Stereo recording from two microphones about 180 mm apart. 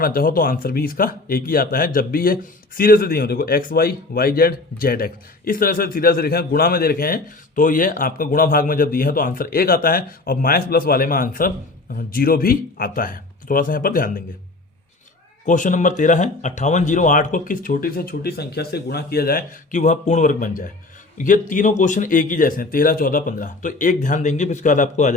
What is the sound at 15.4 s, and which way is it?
Speech, 45° left (ahead or behind).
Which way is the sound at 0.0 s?
50° left (ahead or behind).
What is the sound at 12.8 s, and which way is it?
Speech, 50° left (ahead or behind).